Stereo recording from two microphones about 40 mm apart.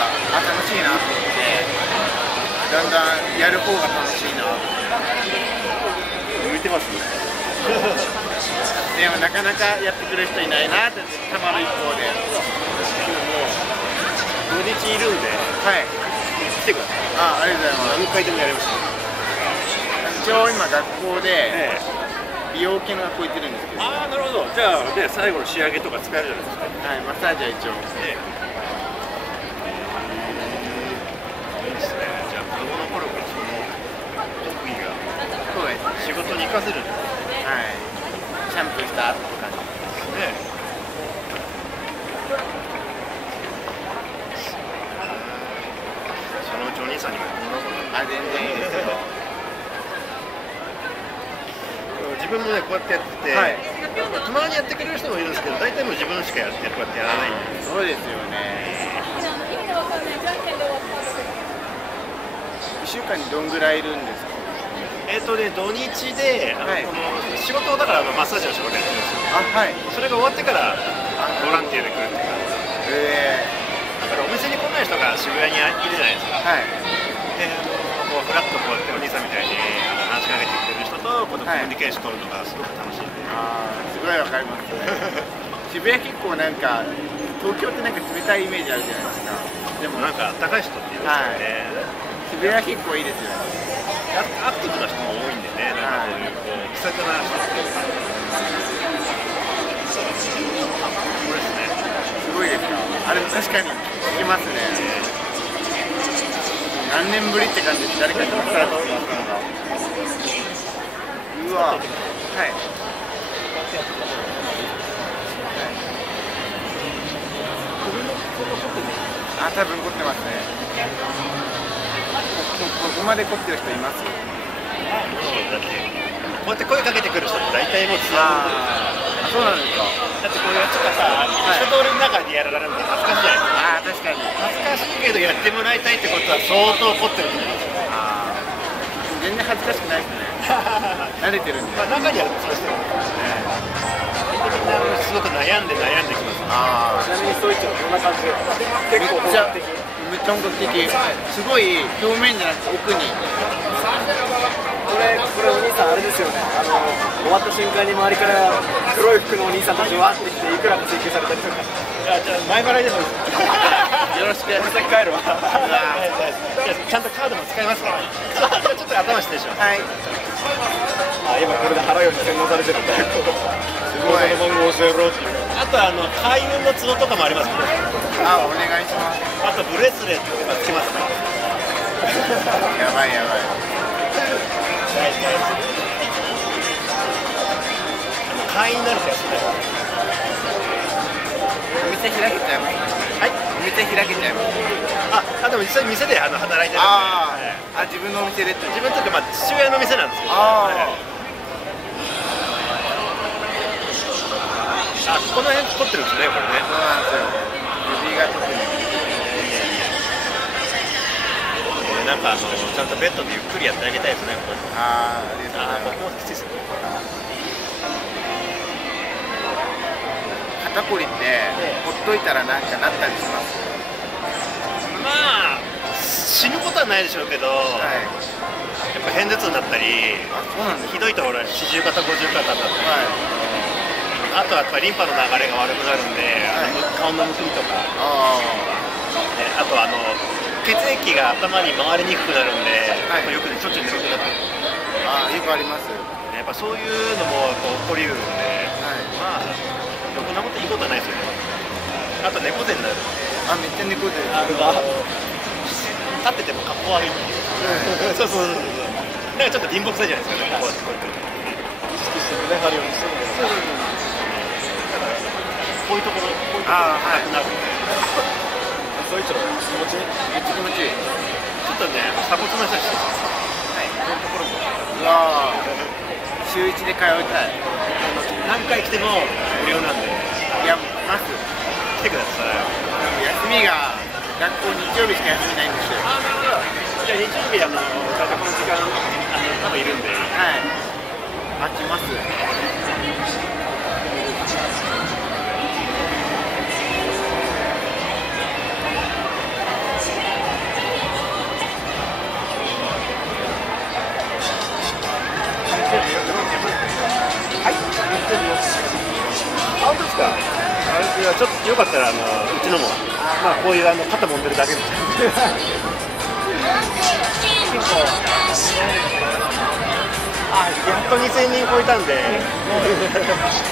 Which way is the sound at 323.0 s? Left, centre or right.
Centre.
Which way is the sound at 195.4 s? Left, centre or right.
Centre.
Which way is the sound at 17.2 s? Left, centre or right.
Centre.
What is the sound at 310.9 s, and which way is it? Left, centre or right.
Speech, centre.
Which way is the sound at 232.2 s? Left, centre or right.
Centre.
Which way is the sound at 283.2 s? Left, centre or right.
Centre.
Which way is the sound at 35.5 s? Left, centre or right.
Centre.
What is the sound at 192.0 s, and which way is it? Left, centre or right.
A man's voice, centre.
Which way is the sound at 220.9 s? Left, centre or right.
Centre.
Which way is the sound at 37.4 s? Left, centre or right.
Centre.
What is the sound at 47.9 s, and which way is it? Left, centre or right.
Speech, centre.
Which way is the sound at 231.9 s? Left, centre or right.
Right.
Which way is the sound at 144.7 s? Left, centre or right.
Centre.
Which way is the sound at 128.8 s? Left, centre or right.
Centre.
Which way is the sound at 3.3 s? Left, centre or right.
Centre.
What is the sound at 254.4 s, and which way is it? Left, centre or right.
Speech, right.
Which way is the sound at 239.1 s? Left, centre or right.
Right.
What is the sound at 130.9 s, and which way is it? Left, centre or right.
Speech, centre.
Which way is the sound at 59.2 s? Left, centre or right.
Right.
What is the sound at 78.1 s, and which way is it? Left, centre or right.
Speech, centre.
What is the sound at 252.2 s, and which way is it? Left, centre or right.
Speech, centre.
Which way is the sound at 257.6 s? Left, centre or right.
Right.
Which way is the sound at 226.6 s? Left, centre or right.
Centre.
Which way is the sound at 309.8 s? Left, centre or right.
Right.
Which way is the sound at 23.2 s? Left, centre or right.
Centre.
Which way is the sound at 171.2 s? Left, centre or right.
Right.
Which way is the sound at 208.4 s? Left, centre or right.
Right.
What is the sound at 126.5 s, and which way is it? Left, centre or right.
Speech, centre.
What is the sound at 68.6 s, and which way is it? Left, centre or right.
Speech, centre.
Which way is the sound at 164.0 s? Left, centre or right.
Centre.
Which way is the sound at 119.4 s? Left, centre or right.
Centre.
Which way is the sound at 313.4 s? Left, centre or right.
Centre.